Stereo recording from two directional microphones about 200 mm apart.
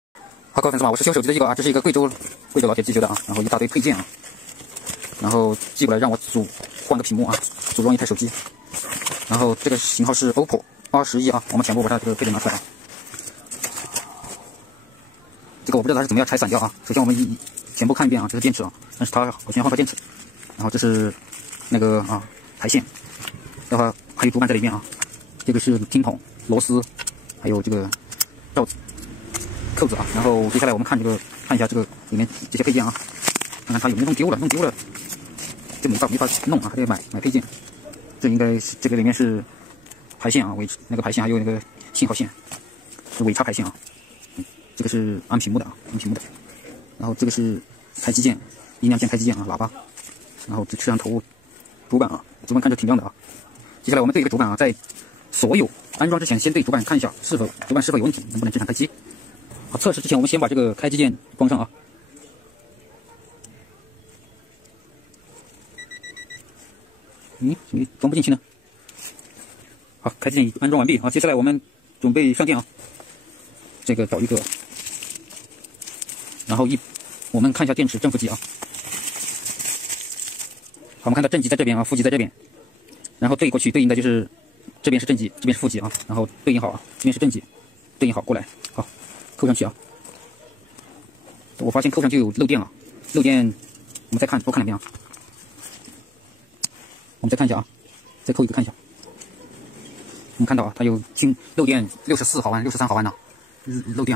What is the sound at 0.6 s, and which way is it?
Speech, 25° left (ahead or behind).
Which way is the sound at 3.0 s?
30° left (ahead or behind).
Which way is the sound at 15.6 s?
20° left (ahead or behind).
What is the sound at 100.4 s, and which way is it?
Speech, centre (ahead or behind).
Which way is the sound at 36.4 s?
15° left (ahead or behind).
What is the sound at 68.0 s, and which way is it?
Speech, 5° left (ahead or behind).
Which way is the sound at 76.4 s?
5° right (ahead or behind).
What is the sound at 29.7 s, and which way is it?
Speech, 15° left (ahead or behind).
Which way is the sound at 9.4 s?
20° left (ahead or behind).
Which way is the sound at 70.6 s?
30° left (ahead or behind).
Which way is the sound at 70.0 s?
15° left (ahead or behind).